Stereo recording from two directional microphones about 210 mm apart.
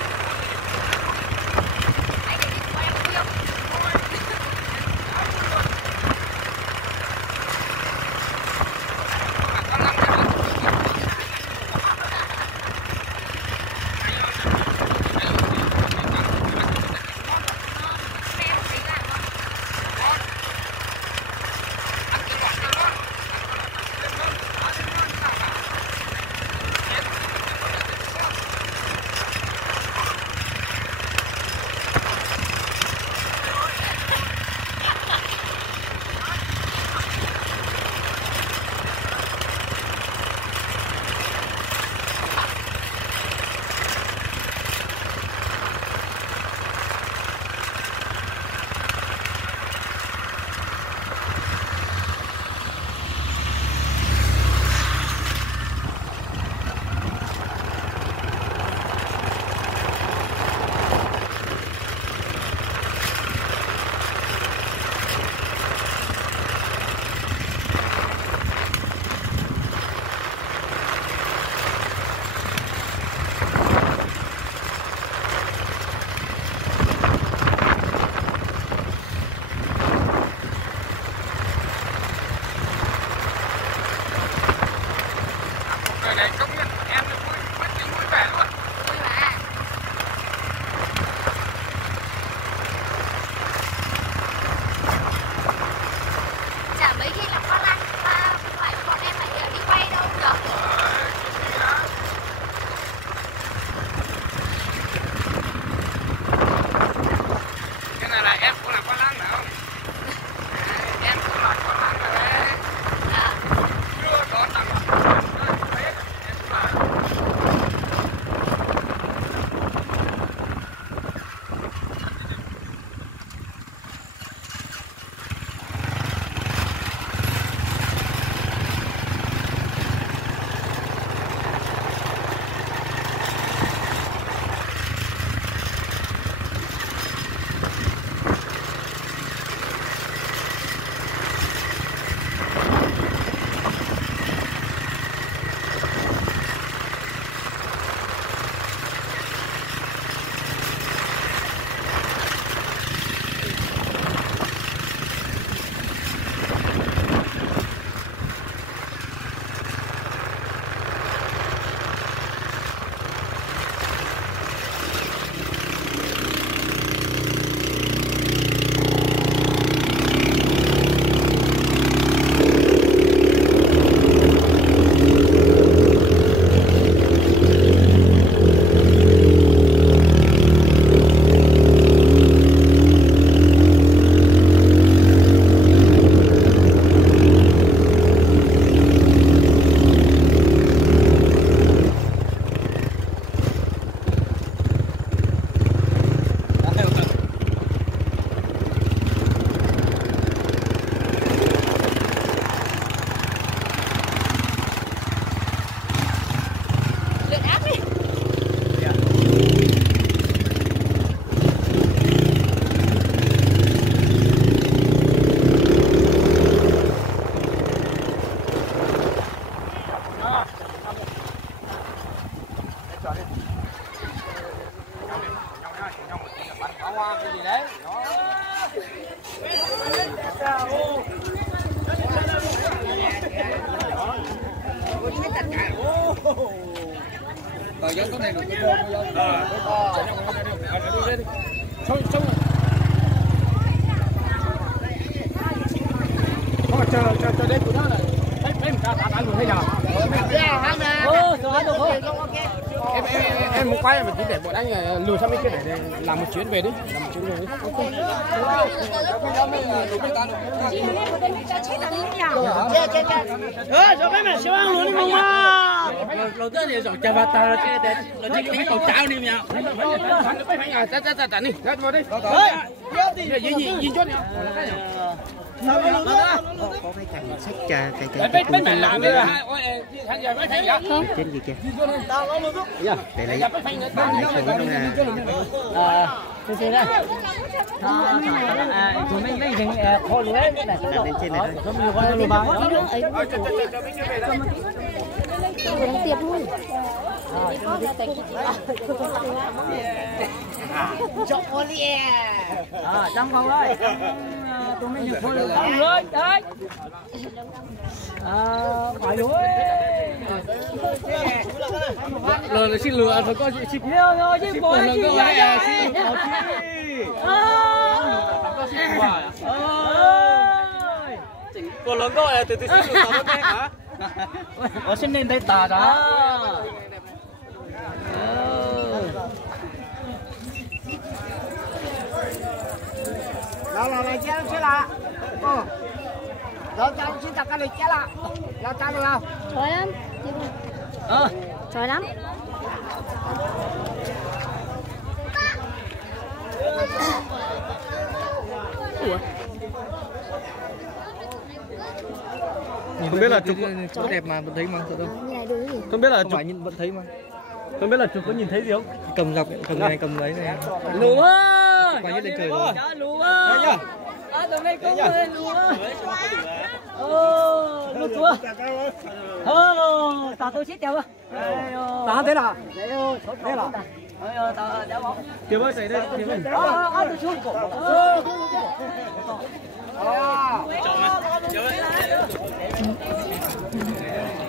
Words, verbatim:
Lượn áp đi. Cái gì đấy đó. Rồi giống cái này được cái bông ờ to. Xong xong. Thôi chờ chờ chờ đây của nó này. Mấy mấy ta ta ăn luôn thế nào? Ô, rồi ăn được không? Em em em muốn quay mà chỉ để bọn anh lùi sang bên kia để làm một chuyến về đi, làm một chuyến về đi. Ờ, rồi mấy mẹ siêu ăn luôn đi không mà. Lâu tới thì rồi chả vào tao chơi để nó chỉ cái cậu cháo đi nha. Phải phải nhà, ta ta ta đi, ra vào đi. Ơi, gì gì gì chốt nhá. Có cái cành sách trà cái cái cái bên mẹ làm đấy là thành giờ mới thấy vậy trên gì kìa để lấy lấy xuống à cái gì đây à chúng mình lấy rừng khô lúa đấy đặt lên trên này thôi không có lúa bao đó ấy đang tiệp luôn chọn oli à trong không ơi tụi mình được thôi không rồi đấy phải lúa rồi là xin lừa rồi coi chị nhiều rồi chứ bố chị à xin cô lớn coi từ từ xin lừa tao cái hả ở xin lên đây tà đó đó là này chết chứ là ô đó cháu xin đặt cái này chết là nó cháu được không trời lắm ờ trời lắm ủa không biết là chụp có đẹp mà vẫn thấy mà thật không không biết là chụp nhìn vẫn thấy mà không biết là chụp có nhìn thấy gì không cầm dọc cầm này cầm đấy này lúa quay hết lên trời rồi lúa à tầm này cũng lên lúa ô lúa chúa ô tao tôi xít theo á tao thế nào thế nào Kiếm ơi, xảy đây, kiếm ơi. Ờ, ờ, tôi xuống cổ. Ờ. Ờ.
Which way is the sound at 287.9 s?
55° left (ahead or behind).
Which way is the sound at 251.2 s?
25° right (ahead or behind).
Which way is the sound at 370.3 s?
Centre (ahead or behind).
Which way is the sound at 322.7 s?
55° left (ahead or behind).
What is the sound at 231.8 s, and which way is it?
Vehicle, 50° right (ahead or behind).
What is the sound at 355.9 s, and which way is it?
Speech, 55° left (ahead or behind).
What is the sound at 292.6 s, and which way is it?
Speech, 30° left (ahead or behind).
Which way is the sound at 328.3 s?
45° left (ahead or behind).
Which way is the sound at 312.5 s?
50° left (ahead or behind).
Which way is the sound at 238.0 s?
50° right (ahead or behind).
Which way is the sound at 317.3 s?
55° left (ahead or behind).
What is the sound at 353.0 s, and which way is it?
Speech, 50° left (ahead or behind).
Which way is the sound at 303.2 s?
55° left (ahead or behind).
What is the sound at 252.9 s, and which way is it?
A man's voice, 15° right (ahead or behind).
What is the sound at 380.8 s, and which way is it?
Speech, 40° left (ahead or behind).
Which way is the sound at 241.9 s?
30° right (ahead or behind).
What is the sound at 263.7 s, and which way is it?
Speech, 45° right (ahead or behind).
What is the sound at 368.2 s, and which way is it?
Speech, 20° right (ahead or behind).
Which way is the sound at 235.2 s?
45° right (ahead or behind).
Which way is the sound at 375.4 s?
55° right (ahead or behind).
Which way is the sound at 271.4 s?
55° right (ahead or behind).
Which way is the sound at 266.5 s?
50° right (ahead or behind).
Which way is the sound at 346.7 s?
15° right (ahead or behind).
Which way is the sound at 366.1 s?
15° left (ahead or behind).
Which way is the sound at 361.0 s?
55° right (ahead or behind).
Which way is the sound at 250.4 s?
5° left (ahead or behind).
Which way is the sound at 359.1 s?
35° left (ahead or behind).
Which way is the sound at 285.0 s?
45° right (ahead or behind).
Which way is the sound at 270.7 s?
45° right (ahead or behind).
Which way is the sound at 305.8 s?
55° left (ahead or behind).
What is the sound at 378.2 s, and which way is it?
Speech, 30° right (ahead or behind).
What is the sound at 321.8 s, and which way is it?
Speech, 10° left (ahead or behind).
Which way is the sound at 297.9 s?
25° right (ahead or behind).